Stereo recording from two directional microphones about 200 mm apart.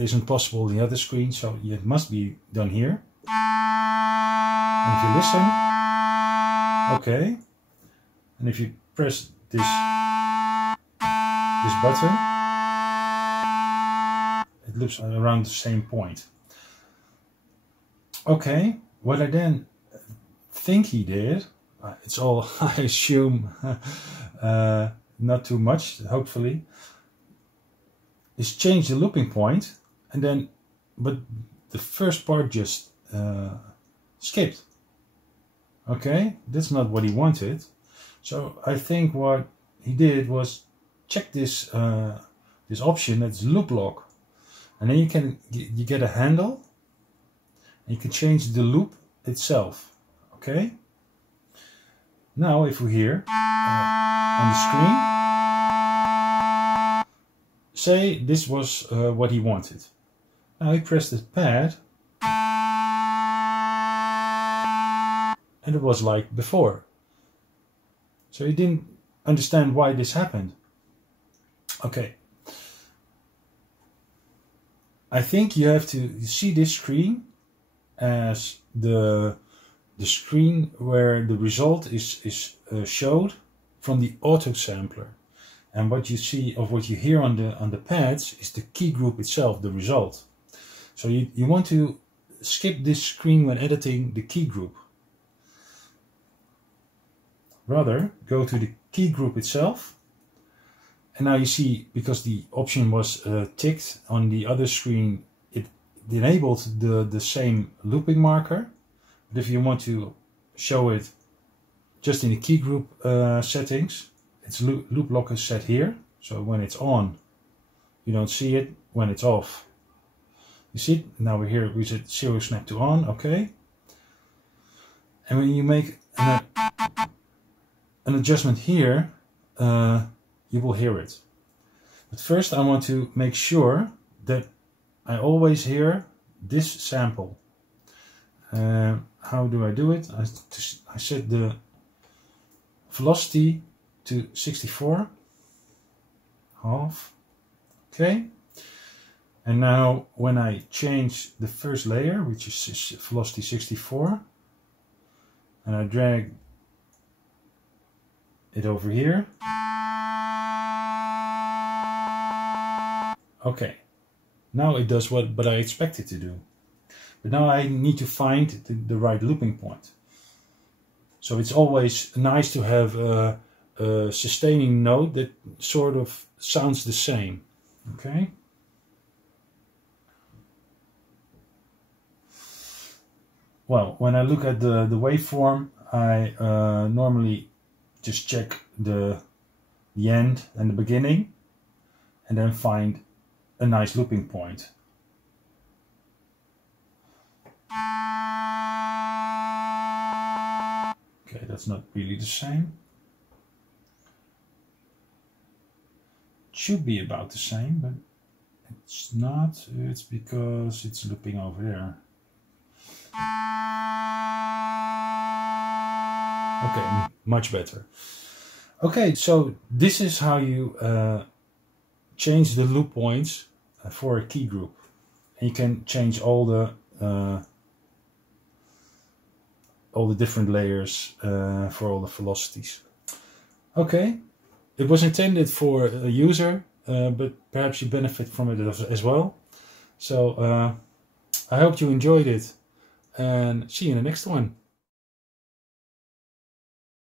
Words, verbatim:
isn't possible on the other screen, so it must be done here. And if you listen, okay, and if you press this this button, it looks around the same point. Okay, what I then think he did, uh, it's all I assume, uh, not too much, hopefully, is change the looping point, and then, but the first part just uh, skipped. Okay, that's not what he wanted. So I think what he did was check this uh, this option, that's loop lock, and then you can you get a handle, and you can change the loop itself. Okay. Now if we hear uh, on the screen, say this was uh, what he wanted. Now he pressed the pad, and it was like before. So he didn't understand why this happened. Okay. I think you have to see this screen as the the screen where the result is is uh, showed from the auto sampler, and what you see of what you hear on the on the pads is the key group itself, the result. So you, you want to skip this screen when editing the key group. Rather, go to the key group itself, and now you see, because the option was uh, ticked on the other screen, it enabled the, the same looping marker. But if you want to show it just in the key group uh, settings, its loop, loop lock is set here. So when it's on, you don't see it. When it's off, you see it. Now we're here, we set zero snap to on, okay. And when you make an, an adjustment here, uh, you will hear it. But first I want to make sure that I always hear this sample. Uh, how do I do it? I, I set the velocity to sixty-four, half, okay. And now when I change the first layer, which is velocity sixty-four, and I drag it over here, okay, now it does what, what I expect it to do. But now I need to find the, the right looping point. So it's always nice to have a, a sustaining note that sort of sounds the same. Okay. Well, when I look at the, the waveform, I uh, normally just check the, the end and the beginning, and then find a nice looping point. Okay, that's not really the same. It should be about the same, but it's not. It's because it's looping over there. Okay, much better. Okay, so this is how you uh, change the loop points uh, for a key group. And you can change all the uh, all the different layers uh, for all the velocities. Okay, it was intended for a user, uh, but perhaps you benefit from it as, as well. So uh, I hope you enjoyed it, and see you in the next one.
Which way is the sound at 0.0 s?
25° right (ahead or behind).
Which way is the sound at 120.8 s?
25° right (ahead or behind).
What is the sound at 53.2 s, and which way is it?
Music, centre (ahead or behind).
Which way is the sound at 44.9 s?
20° right (ahead or behind).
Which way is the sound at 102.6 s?
25° right (ahead or behind).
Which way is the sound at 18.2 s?
20° right (ahead or behind).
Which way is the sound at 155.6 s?
25° right (ahead or behind).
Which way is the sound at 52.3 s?
25° right (ahead or behind).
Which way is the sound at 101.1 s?
25° right (ahead or behind).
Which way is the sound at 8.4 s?
25° right (ahead or behind).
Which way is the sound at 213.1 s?
Centre (ahead or behind).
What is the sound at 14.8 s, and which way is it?
Speech, 25° right (ahead or behind).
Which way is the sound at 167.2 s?
25° right (ahead or behind).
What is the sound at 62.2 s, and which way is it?
Music, centre (ahead or behind).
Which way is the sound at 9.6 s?
Centre (ahead or behind).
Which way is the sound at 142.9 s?
20° right (ahead or behind).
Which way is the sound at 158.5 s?
25° right (ahead or behind).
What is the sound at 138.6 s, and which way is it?
Speech, 25° right (ahead or behind).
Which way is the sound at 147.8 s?
25° right (ahead or behind).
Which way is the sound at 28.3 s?
20° right (ahead or behind).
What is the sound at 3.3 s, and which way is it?
Music, centre (ahead or behind).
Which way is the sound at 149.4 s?
25° right (ahead or behind).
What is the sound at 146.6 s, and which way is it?
Speech, 25° right (ahead or behind).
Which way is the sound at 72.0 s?
25° right (ahead or behind).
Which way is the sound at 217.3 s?
30° right (ahead or behind).